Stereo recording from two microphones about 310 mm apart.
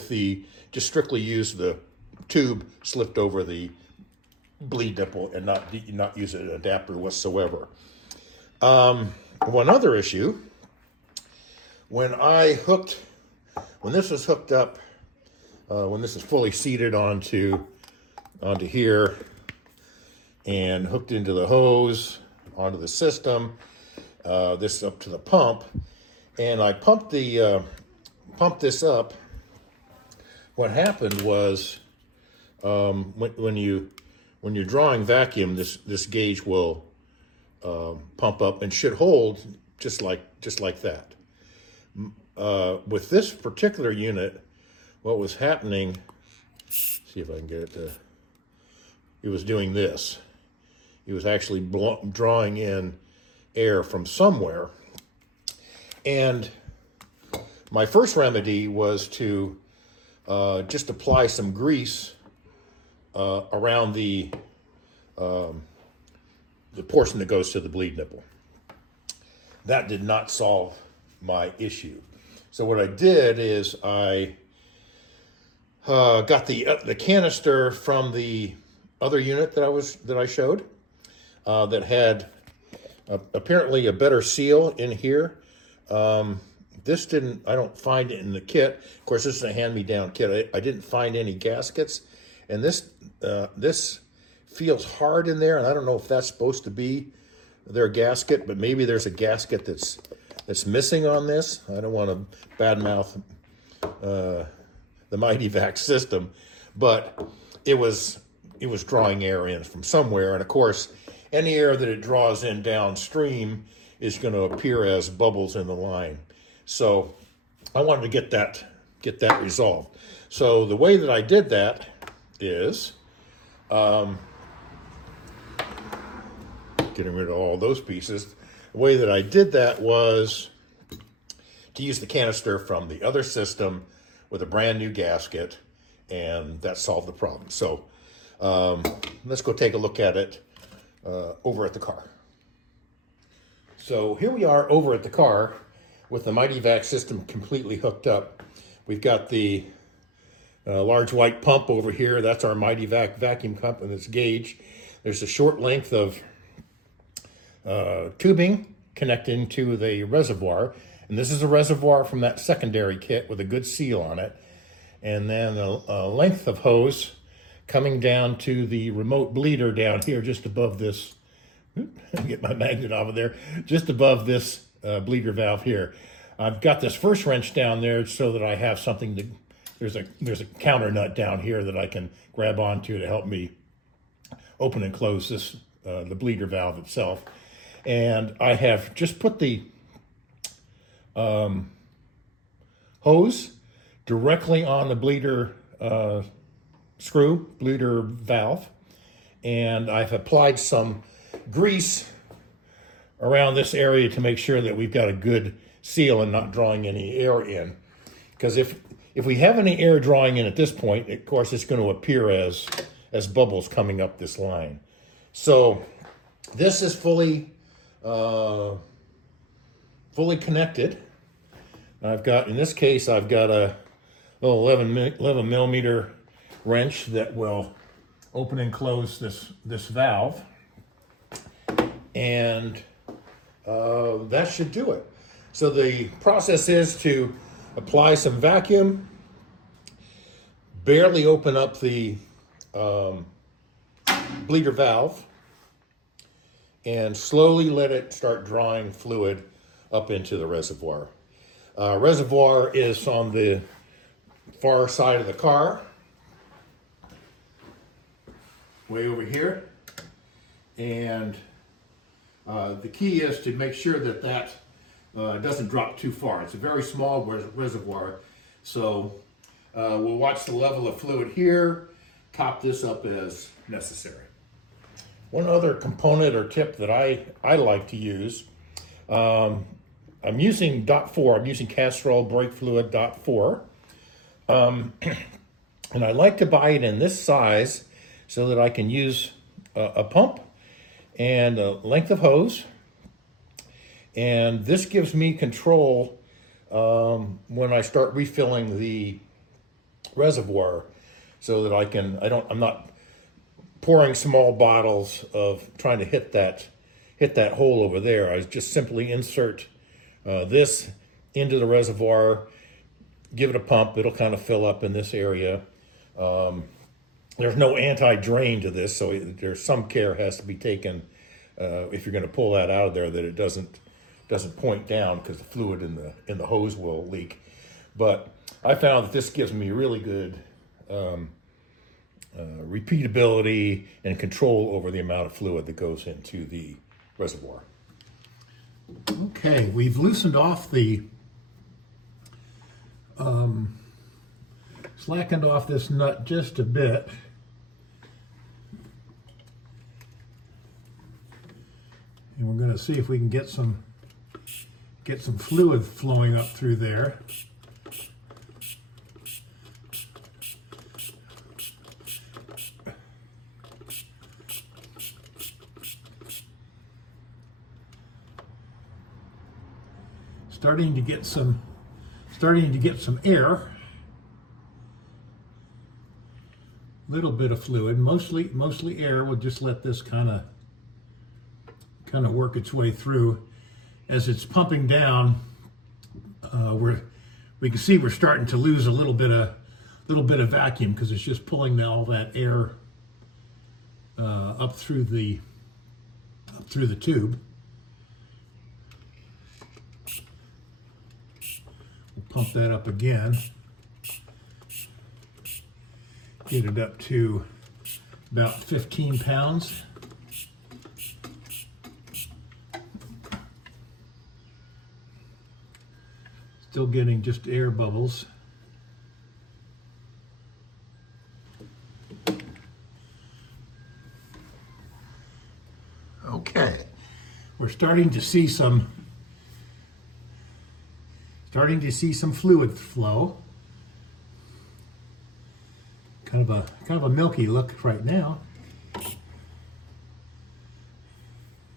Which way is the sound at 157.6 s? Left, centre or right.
Right.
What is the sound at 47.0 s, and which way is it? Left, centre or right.
Speech, right.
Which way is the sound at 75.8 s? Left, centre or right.
Centre.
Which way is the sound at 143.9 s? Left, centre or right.
Right.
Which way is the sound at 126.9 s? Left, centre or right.
Centre.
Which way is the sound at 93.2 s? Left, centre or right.
Right.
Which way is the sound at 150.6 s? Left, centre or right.
Right.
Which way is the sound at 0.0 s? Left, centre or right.
Centre.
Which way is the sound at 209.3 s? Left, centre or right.
Right.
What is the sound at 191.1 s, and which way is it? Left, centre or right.
Speech, right.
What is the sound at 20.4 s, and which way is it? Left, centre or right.
Speech, right.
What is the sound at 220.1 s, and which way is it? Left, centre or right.
Speech, centre.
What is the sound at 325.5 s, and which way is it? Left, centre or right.
Speech, right.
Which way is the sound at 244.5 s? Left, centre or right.
Right.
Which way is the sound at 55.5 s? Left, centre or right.
Right.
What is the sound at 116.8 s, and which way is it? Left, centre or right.
Speech, right.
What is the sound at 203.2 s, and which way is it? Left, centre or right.
Speech, right.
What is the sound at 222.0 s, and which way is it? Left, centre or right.
Speech, right.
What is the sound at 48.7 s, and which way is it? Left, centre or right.
Speech, centre.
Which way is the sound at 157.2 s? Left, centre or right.
Right.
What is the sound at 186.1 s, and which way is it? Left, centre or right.
Speech, right.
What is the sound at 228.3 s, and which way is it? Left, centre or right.
Speech, centre.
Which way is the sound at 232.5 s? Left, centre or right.
Right.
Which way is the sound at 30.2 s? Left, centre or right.
Right.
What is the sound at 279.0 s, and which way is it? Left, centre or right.
Speech, right.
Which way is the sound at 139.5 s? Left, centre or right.
Centre.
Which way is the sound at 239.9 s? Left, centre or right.
Right.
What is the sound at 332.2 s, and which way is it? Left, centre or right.
Speech, right.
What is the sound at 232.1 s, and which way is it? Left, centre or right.
Speech, right.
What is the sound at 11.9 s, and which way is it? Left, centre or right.
Speech, right.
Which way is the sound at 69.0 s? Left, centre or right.
Right.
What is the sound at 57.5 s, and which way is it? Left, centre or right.
Speech, centre.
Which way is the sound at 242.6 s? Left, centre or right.
Right.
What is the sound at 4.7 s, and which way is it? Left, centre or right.
Speech, centre.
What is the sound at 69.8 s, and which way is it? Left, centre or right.
Speech, right.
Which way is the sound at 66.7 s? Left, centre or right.
Right.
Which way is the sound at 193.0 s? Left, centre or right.
Right.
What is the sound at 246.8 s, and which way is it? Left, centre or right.
Speech, right.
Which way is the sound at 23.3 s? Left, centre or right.
Right.